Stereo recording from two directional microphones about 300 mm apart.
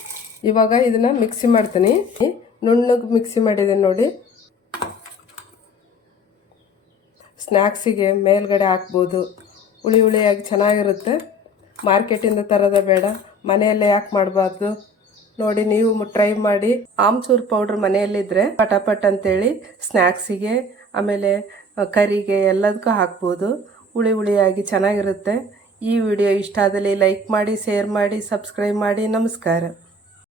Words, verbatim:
ಇವಾಗ ಇದನ್ನು ಮಿಕ್ಸಿ ಮಾಡ್ತೀನಿ. ನುಣ್ಣಗೆ ಮಿಕ್ಸಿ ಮಾಡಿದ್ದೀನಿ ನೋಡಿ. ಸ್ನ್ಯಾಕ್ಸಿಗೆ ಮೇಲ್ಗಡೆ ಹಾಕ್ಬೋದು, ಹುಳಿ ಹುಳಿಯಾಗಿ ಚೆನ್ನಾಗಿರುತ್ತೆ. ಮಾರ್ಕೆಟಿಂದ ತರೋದೇ ಬೇಡ, ಮನೆಯಲ್ಲೇ ಯಾಕೆ ಮಾಡಬಾರ್ದು ನೋಡಿ, ನೀವು ಟ್ರೈ ಮಾಡಿ. ಆಮ್ಚೂರು ಪೌಡ್ರ್ ಮನೆಯಲ್ಲಿದ್ದರೆ ಪಟಾಪಟ್ ಅಂತೇಳಿ ಸ್ನ್ಯಾಕ್ಸಿಗೆ ಆಮೇಲೆ ಕರಿಗೆ ಎಲ್ಲದಕ್ಕೂ ಹಾಕ್ಬೋದು. ಹುಳಿ ಹುಳಿಯಾಗಿ ಚೆನ್ನಾಗಿರುತ್ತೆ. ಈ ವಿಡಿಯೋ ಇಷ್ಟ ಆದಲ್ಲಿ ಲೈಕ್ ಮಾಡಿ, ಶೇರ್ ಮಾಡಿ, ಸಬ್ಸ್ಕ್ರೈಬ್ ಮಾಡಿ. ನಮಸ್ಕಾರ.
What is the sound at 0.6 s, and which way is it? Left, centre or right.
Speech, left.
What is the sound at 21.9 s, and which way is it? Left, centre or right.
Speech, right.